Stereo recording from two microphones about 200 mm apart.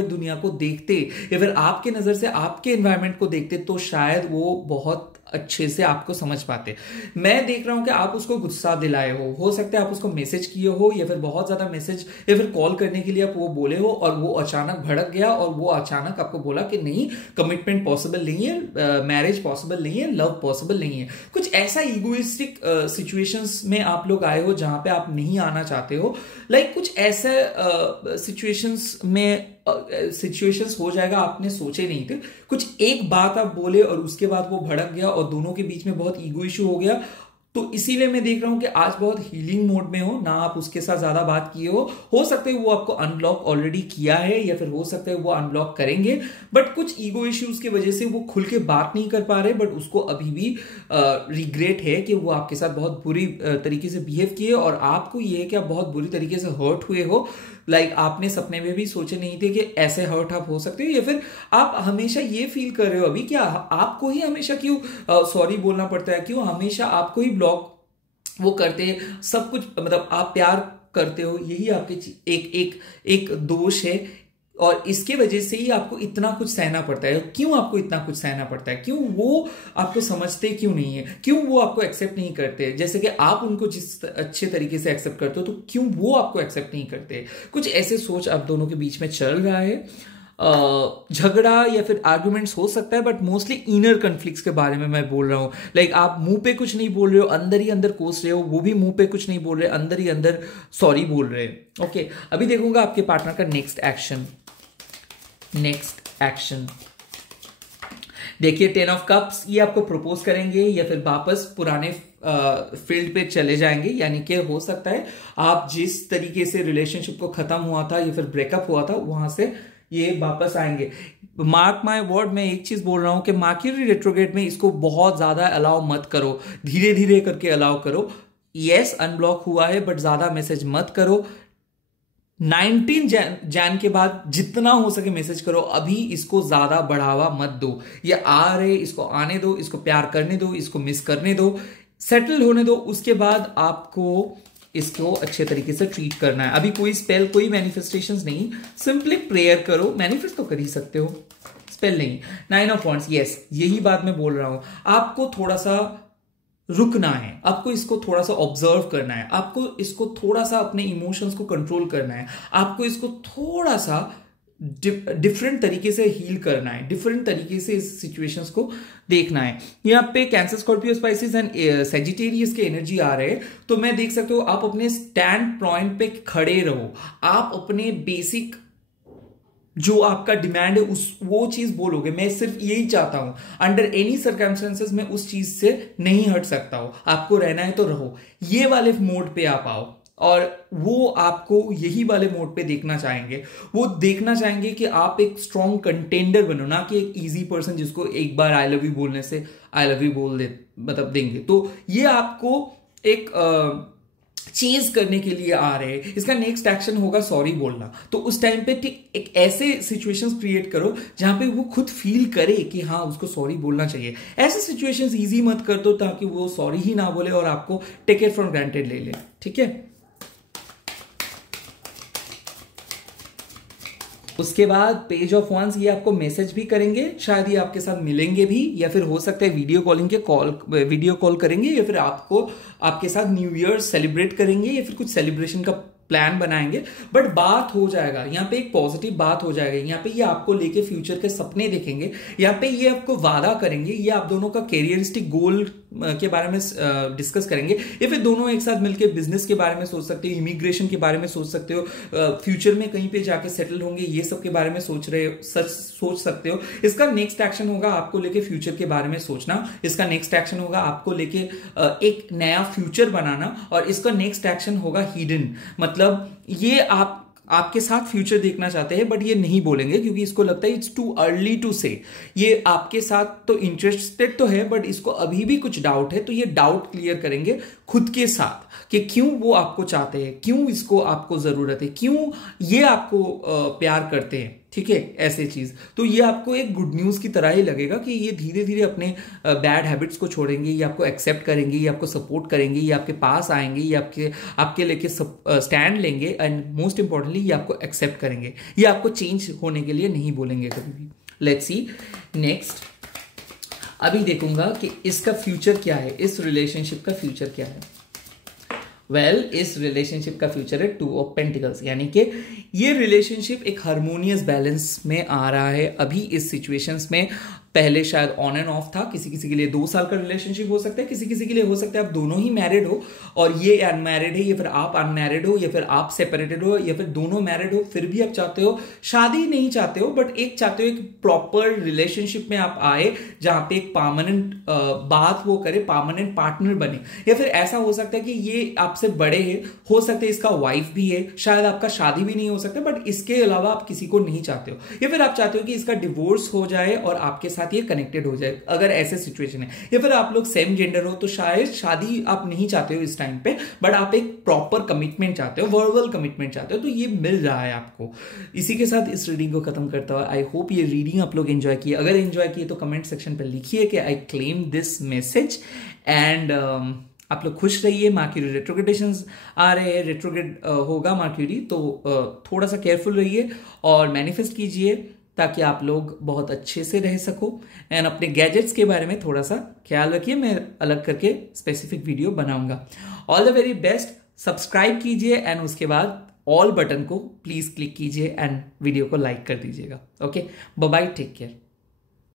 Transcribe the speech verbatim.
दुनिया को देखते या फिर आपके नजर से आपके एनवायरनमेंट को देखते तो शायद वो बहुत अच्छे से आपको समझ पाते। मैं देख रहा हूं कि आप उसको गुस्सा दिलाए हो हो सकता है आप उसको मैसेज किए हो या फिर बहुत ज्यादा मैसेज या फिर कॉल करने के लिए आप वो बोले हो और वो अचानक भड़क गया और वो अचानक आपको बोला कि नहीं कमिटमेंट पॉसिबल नहीं है, मैरिज पॉसिबल नहीं है, लव पॉसिबल नहीं है। कुछ ऐसा ईगोइस्टिक सिचुएशंस में आप लोग आए हो जहां पे आप नहीं आना चाहते हो। लाइक like, कुछ ऐसे सिचुएशंस uh, में सिचुएशंस uh, हो जाएगा आपने सोचे नहीं थे। कुछ एक बात आप बोले और उसके बाद वो भड़क गया और दोनों के बीच में बहुत ईगो इशू हो गया। तो इसीलिए मैं देख रहा हूं कि आज बहुत हीलिंग मोड में हो ना, आप उसके साथ ज्यादा बात किए हो हो सकता है वो आपको अनब्लॉक ऑलरेडी किया है या फिर हो सकता है वो अनब्लॉक करेंगे, बट कुछ ईगो इश्यूज की वजह से वो खुल के बात नहीं कर पा रहे। बट उसको अभी भी रिग्रेट है कि वो आपके साथ बहुत बुरी तरीके से बिहेव किए और आपको ये है कि आप बहुत बुरी तरीके से हर्ट हुए हो। लाइक like, आपने सपने में भी सोचे नहीं थे कि ऐसे हर्ट आप हो सकते हो या फिर आप हमेशा ये फील कर रहे हो अभी कि आपको ही हमेशा क्यों सॉरी बोलना पड़ता है, क्यों हमेशा आपको ही ब्लॉक वो करते सब कुछ, मतलब आप प्यार करते हो यही आपके एक एक एक दोष है और इसके वजह से ही आपको इतना कुछ सहना पड़ता है। क्यों आपको इतना कुछ सहना पड़ता है, क्यों वो आपको समझते क्यों नहीं है, क्यों वो आपको एक्सेप्ट नहीं करते जैसे कि आप उनको जिस अच्छे तरीके से एक्सेप्ट करते हो तो क्यों वो आपको एक्सेप्ट नहीं करते। कुछ ऐसे सोच आप दोनों के बीच में चल रहा है। झगड़ा या फिर आर्गुमेंट्स हो सकता है बट मोस्टली इनर कन्फ्लिक्ट्स के बारे में मैं बोल रहा हूं। लाइक like, आप मुंह पे कुछ नहीं बोल रहे हो, अंदर ही अंदर कोस रहे हो, वो भी मुंह पे कुछ नहीं बोल रहे, अंदर ही अंदर सॉरी बोल रहे हैं। ओके, अभी देखूंगा आपके पार्टनर का नेक्स्ट एक्शन। नेक्स्ट एक्शन देखिए, टेन ऑफ कप्स, ये आपको प्रपोज करेंगे या फिर वापस पुराने फील्ड पे चले जाएंगे। यानी कि हो सकता है आप जिस तरीके से रिलेशनशिप को खत्म हुआ था या फिर ब्रेकअप हुआ था वहां से ये वापस आएंगे। मार्क माय वर्ड, मैं एक चीज बोल रहा हूं कि मर्क्यूरी रेट्रोग्रेड में इसको बहुत ज्यादा अलाउ मत करो, धीरे धीरे करके अलाउ करो। यस अनब्लॉक हुआ है बट ज्यादा मैसेज मत करो। नाइनटीन जैन जैन के बाद जितना हो सके मैसेज करो, अभी इसको ज्यादा बढ़ावा मत दो। ये आ रहे, इसको आने दो, इसको प्यार करने दो, इसको मिस करने दो, सेटल होने दो, उसके बाद आपको इसको अच्छे तरीके से ट्रीट करना है। अभी कोई स्पेल, कोई मैनिफेस्टेशंस नहीं, सिंपली प्रेयर करो। मैनिफेस्ट तो कर ही सकते हो, स्पेल नहीं। नाइन ऑफ वॉन्ड्स, यस यही बात मैं बोल रहा हूं, आपको थोड़ा सा रुकना है, आपको इसको थोड़ा सा ऑब्जर्व करना है, आपको इसको थोड़ा सा अपने इमोशंस को कंट्रोल करना है, आपको इसको थोड़ा सा डिफरेंट तरीके से हील करना है, डिफरेंट तरीके से इस सिचुएशंस को देखना है। यहाँ पे cancer, Scorpio, Pisces and Sagittarius के एनर्जी आ रहे हैं, तो मैं देख सकते हो आप अपने स्टैंड पॉइंट पे खड़े रहो, आप अपने बेसिक जो आपका डिमांड है उस वो चीज बोलोगे। मैं सिर्फ यही चाहता हूं, अंडर एनी सर्कमस्टेंसेस में उस चीज से नहीं हट सकता हो, आपको रहना है तो रहो। ये वाले मोड पे आप आओ और वो आपको यही वाले मोड पे देखना चाहेंगे। वो देखना चाहेंगे कि आप एक स्ट्रॉन्ग कंटेंडर बनो, ना कि एक इजी पर्सन जिसको एक बार आई लव यू बोलने से आई लव यू बोल दे मतलब देंगे। तो ये आपको एक आ, चेज करने के लिए आ रहे हैं, इसका नेक्स्ट एक्शन होगा सॉरी बोलना। तो उस टाइम पे एक ऐसे सिचुएशंस क्रिएट करो जहां पे वो खुद फील करे कि हाँ उसको सॉरी बोलना चाहिए। ऐसे सिचुएशंस इजी मत कर दो ताकि वो सॉरी ही ना बोले और आपको टेक इट फॉर ग्रांटेड ले ले, ठीक है। उसके बाद पेज ऑफ वंस, ये आपको मैसेज भी करेंगे, शायद ये आपके साथ मिलेंगे भी, या फिर हो सकता है वीडियो कॉलिंग के कॉल वीडियो कॉल करेंगे, या फिर आपको आपके साथ न्यू ईयर सेलिब्रेट करेंगे, या फिर कुछ सेलिब्रेशन का प्लान बनाएंगे। बट बात हो जाएगा यहाँ पे, एक पॉजिटिव बात हो जाएगा यहाँ पे। ये आपको लेके फ्यूचर के सपने देखेंगे, यहाँ पे ये आपको वादा करेंगे, ये आप दोनों का कैरियरिस्टिक गोल के बारे में डिस्कस करेंगे, या फिर दोनों एक साथ मिलकर बिजनेस के बारे में सोच सकते हो, इमिग्रेशन के बारे में सोच सकते हो, फ्यूचर में कहीं पे जाके सेटल होंगे, ये सब के बारे में सोच रहे सच सोच सकते हो। इसका नेक्स्ट एक्शन होगा आपको लेके फ्यूचर के बारे में सोचना, इसका नेक्स्ट एक्शन होगा आपको लेके एक नया फ्यूचर बनाना, और इसका नेक्स्ट एक्शन होगा हिडन, मतलब ये आप आपके साथ फ्यूचर देखना चाहते हैं बट ये नहीं बोलेंगे क्योंकि इसको लगता है इट्स टू अर्ली टू से। ये आपके साथ तो इंटरेस्टेड तो है बट इसको अभी भी कुछ डाउट है, तो ये डाउट क्लियर करेंगे खुद के साथ कि क्यों वो आपको चाहते हैं, क्यों इसको आपको जरूरत है, क्यों ये आपको प्यार करते हैं, ठीक है, ऐसे चीज। तो ये आपको एक गुड न्यूज की तरह ही लगेगा कि ये धीरे धीरे अपने बैड हैबिट्स को छोड़ेंगे, ये आपको एक्सेप्ट करेंगे, ये आपको सपोर्ट करेंगे, ये आपके पास आएंगे, ये आपके आपके लेके स्टैंड लेंगे, एंड मोस्ट इंपॉर्टेंटली ये आपको एक्सेप्ट करेंगे, ये आपको चेंज होने के लिए नहीं बोलेंगे कभी भी। Let's see next. अभी देखूंगा कि इसका फ्यूचर क्या है, इस रिलेशनशिप का फ्यूचर क्या है। वेल well, इस रिलेशनशिप का फ्यूचर है टू ऑफ पेंटिकल्स, यानी कि ये रिलेशनशिप एक हार्मोनियस बैलेंस में आ रहा है अभी इस सिचुएशंस में। पहले शायद ऑन एंड ऑफ था, किसी किसी के लिए दो साल का रिलेशनशिप हो सकता है, किसी किसी के लिए हो सकता है आप दोनों ही मैरिड हो और ये अनमैरिड है, या फिर आप अनमैरिड हो, या फिर आप सेपरेटेड हो, या फिर दोनों मैरिड हो, फिर भी आप चाहते हो शादी नहीं चाहते हो बट एक चाहते हो एक प्रॉपर रिलेशनशिप में आप आए जहां पे एक परमानेंट बात वो करे, परमानेंट पार्टनर बने। या फिर ऐसा हो सकता है कि ये आपसे बड़े हैं, हो सकता है इसका वाइफ भी है, शायद आपका शादी भी नहीं हो सकता बट इसके अलावा आप किसी को नहीं चाहते हो, या फिर आप चाहते हो कि इसका डिवोर्स हो जाए और आपके साथ ये कनेक्टेड हो जाए, अगर ऐसे सिचुएशन है। या फिर आप लोग सेम जेंडर हो तो शायद शादी आप नहीं चाहते हो इस टाइम पे बट आप एक प्रॉपर कमिटमेंट चाहते हो, वर्बल कमिटमेंट चाहते हो, तो ये मिल रहा है आपको। इसी के साथ इस रीडिंग को खत्म करता हूं। आई होप ये रीडिंग आप लोग एंजॉय किए, अगर एंजॉय किए तो कमेंट सेक्शन पे लिखिए कि I claim this message. And आप लोग खुश रहिए। मर्क्यूरी रेट्रोग्रेडेशंस आ रहे हैं, रेट्रोग्रेड होगा मर्क्यूरी, तो uh, थोड़ा सा केयरफुल रहिए और मैनिफेस्ट कीजिए ताकि आप लोग बहुत अच्छे से रह सको। एंड अपने गैजेट्स के बारे में थोड़ा सा ख्याल रखिए, मैं अलग करके स्पेसिफिक वीडियो बनाऊंगा। All the very best. Subscribe कीजिए एंड उसके बाद ऑल बटन को प्लीज क्लिक कीजिए एंड वीडियो को लाइक कर दीजिएगा। Okay, bye bye, take care.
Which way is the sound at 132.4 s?
45° left (ahead or behind).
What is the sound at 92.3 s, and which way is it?
Speech, 55° left (ahead or behind).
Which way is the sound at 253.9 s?
45° left (ahead or behind).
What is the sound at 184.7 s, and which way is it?
Speech, 45° left (ahead or behind).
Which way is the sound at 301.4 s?
55° left (ahead or behind).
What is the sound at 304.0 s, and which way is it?
Speech, 55° left (ahead or behind).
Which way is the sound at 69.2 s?
45° left (ahead or behind).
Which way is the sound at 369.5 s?
50° left (ahead or behind).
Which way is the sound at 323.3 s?
45° left (ahead or behind).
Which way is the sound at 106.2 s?
55° left (ahead or behind).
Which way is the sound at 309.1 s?
55° left (ahead or behind).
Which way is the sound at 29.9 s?
45° left (ahead or behind).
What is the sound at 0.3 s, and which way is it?
Speech, 50° left (ahead or behind).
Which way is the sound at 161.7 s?
45° left (ahead or behind).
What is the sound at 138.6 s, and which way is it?
Speech, 55° left (ahead or behind).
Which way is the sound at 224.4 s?
55° left (ahead or behind).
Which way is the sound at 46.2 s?
45° left (ahead or behind).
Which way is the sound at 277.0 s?
45° left (ahead or behind).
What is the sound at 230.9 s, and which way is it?
Speech, 55° left (ahead or behind).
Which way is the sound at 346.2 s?
45° left (ahead or behind).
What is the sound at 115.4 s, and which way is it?
Speech, 35° left (ahead or behind).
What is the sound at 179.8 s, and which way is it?
Speech, 45° left (ahead or behind).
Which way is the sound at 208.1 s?
45° left (ahead or behind).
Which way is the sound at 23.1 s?
40° left (ahead or behind).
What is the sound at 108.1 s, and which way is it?
Speech, 55° left (ahead or behind).